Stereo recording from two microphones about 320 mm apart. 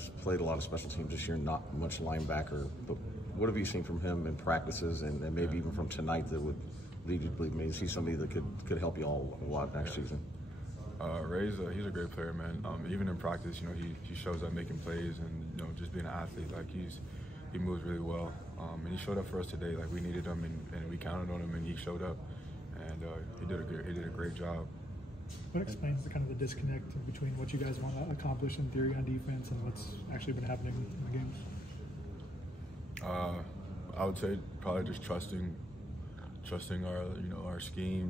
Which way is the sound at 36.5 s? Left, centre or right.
Centre.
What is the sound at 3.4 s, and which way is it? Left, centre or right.
A man's voice, centre.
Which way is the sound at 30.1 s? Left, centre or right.
Left.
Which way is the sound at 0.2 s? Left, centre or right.
Centre.